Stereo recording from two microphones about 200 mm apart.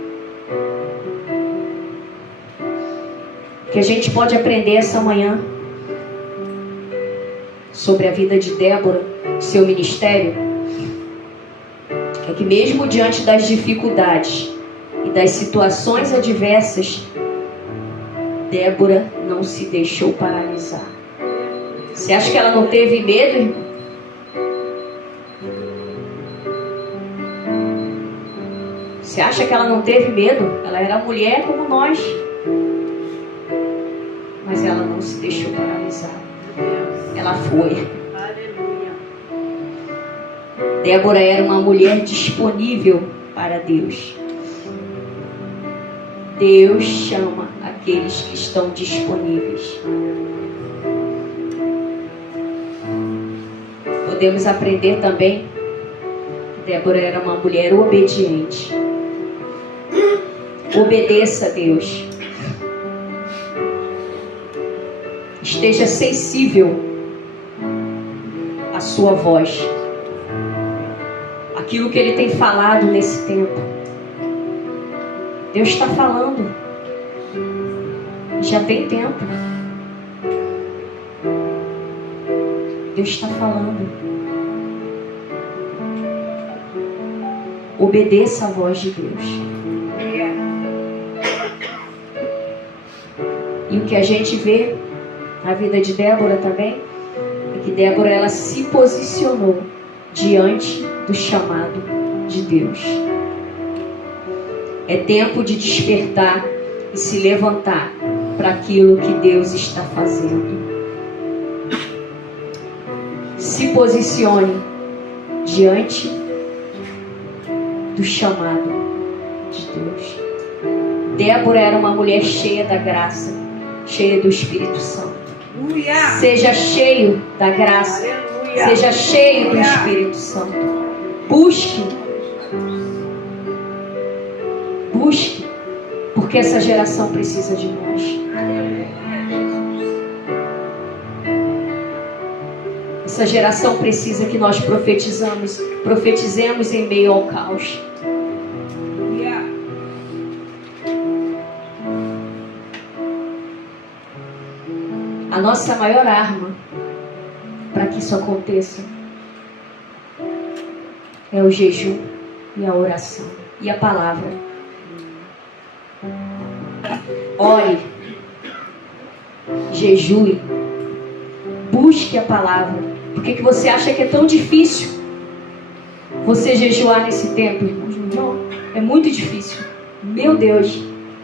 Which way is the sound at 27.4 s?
35° left (ahead or behind).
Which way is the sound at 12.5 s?
35° left (ahead or behind).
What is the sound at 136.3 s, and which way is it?
Speech, 35° left (ahead or behind).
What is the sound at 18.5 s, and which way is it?
Speech, 35° left (ahead or behind).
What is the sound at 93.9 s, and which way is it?
Speech, 35° left (ahead or behind).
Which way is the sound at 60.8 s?
35° left (ahead or behind).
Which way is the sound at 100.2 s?
35° left (ahead or behind).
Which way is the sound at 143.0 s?
35° left (ahead or behind).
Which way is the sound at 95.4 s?
35° left (ahead or behind).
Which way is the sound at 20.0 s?
35° left (ahead or behind).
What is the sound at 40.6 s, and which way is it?
Speech, 35° left (ahead or behind).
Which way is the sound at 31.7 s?
35° left (ahead or behind).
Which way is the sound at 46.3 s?
35° left (ahead or behind).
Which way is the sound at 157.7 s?
35° left (ahead or behind).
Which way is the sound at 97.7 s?
35° left (ahead or behind).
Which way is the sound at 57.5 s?
35° left (ahead or behind).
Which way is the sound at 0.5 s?
35° left (ahead or behind).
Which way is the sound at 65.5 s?
35° left (ahead or behind).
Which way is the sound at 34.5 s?
35° left (ahead or behind).